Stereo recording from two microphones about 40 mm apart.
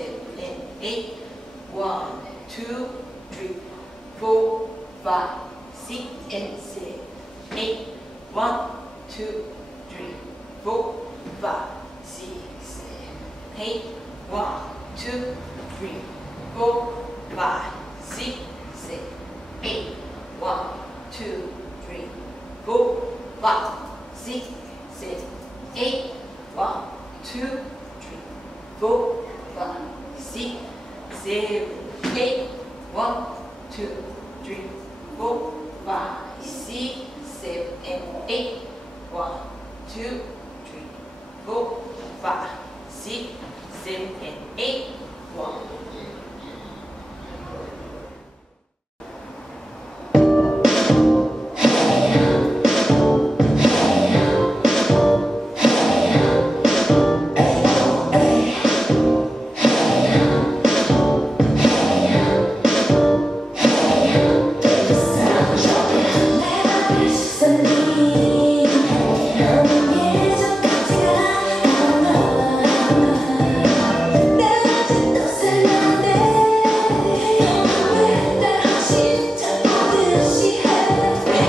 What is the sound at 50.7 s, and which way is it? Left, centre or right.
Music, centre.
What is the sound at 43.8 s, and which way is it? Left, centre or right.
A woman's voice, centre.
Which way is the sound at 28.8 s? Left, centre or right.
Centre.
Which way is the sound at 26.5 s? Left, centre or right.
Centre.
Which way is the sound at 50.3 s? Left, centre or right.
Left.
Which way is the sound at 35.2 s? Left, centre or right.
Centre.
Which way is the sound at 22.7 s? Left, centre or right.
Centre.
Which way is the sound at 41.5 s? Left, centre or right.
Centre.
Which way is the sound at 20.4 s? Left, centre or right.
Centre.